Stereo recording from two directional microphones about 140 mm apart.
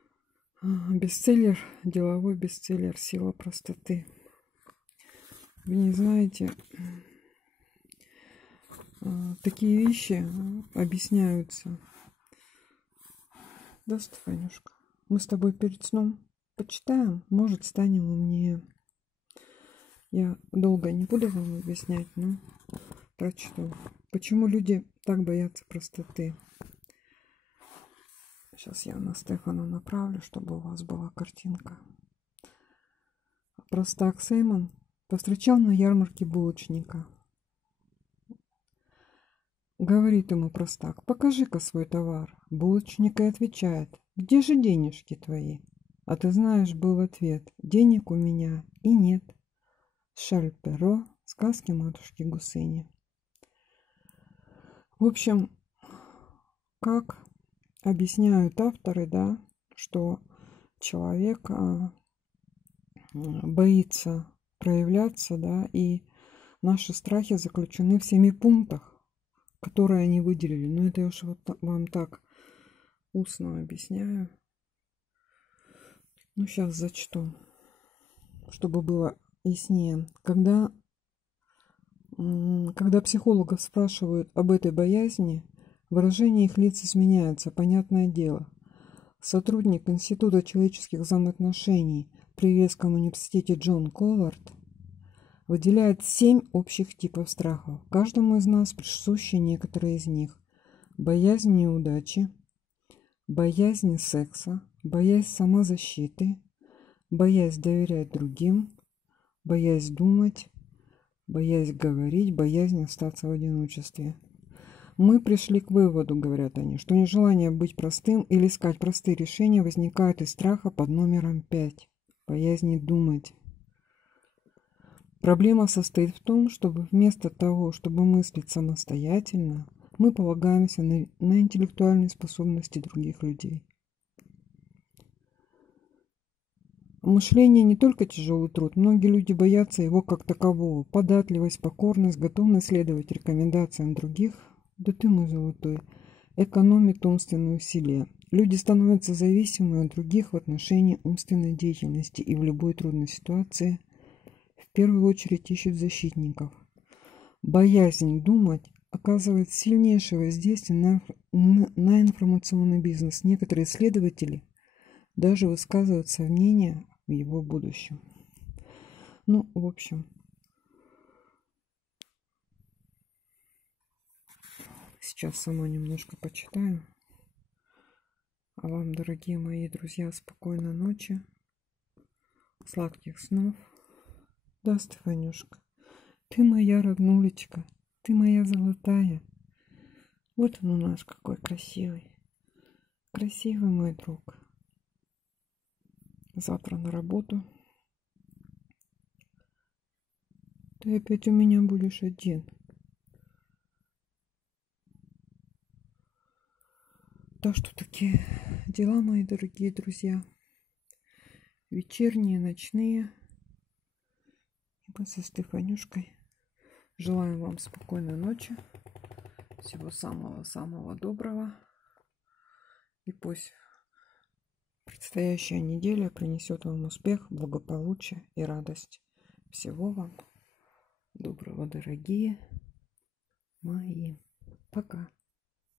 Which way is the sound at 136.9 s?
15° left (ahead or behind).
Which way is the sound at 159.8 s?
15° left (ahead or behind).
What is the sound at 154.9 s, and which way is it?
Speech, 15° left (ahead or behind).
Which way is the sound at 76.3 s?
Centre (ahead or behind).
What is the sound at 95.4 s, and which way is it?
Speech, 20° left (ahead or behind).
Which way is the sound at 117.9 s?
10° left (ahead or behind).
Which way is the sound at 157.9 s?
10° left (ahead or behind).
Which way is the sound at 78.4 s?
15° left (ahead or behind).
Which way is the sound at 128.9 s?
20° left (ahead or behind).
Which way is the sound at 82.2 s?
15° left (ahead or behind).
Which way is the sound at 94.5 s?
20° left (ahead or behind).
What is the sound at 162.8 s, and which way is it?
Speech, 45° left (ahead or behind).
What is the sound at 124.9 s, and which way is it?
Speech, 15° left (ahead or behind).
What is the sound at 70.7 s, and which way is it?
Speech, centre (ahead or behind).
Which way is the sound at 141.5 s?
10° left (ahead or behind).